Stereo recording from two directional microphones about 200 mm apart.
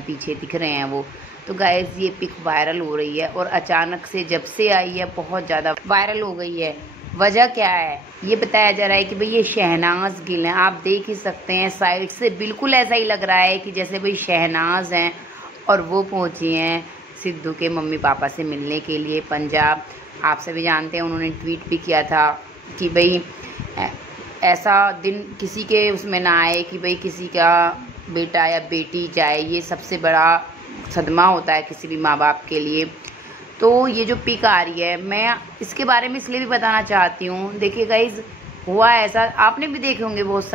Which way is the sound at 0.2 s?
10° right (ahead or behind).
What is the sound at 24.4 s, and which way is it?
A woman's voice, 15° right (ahead or behind).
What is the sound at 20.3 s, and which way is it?
A woman's voice, 10° right (ahead or behind).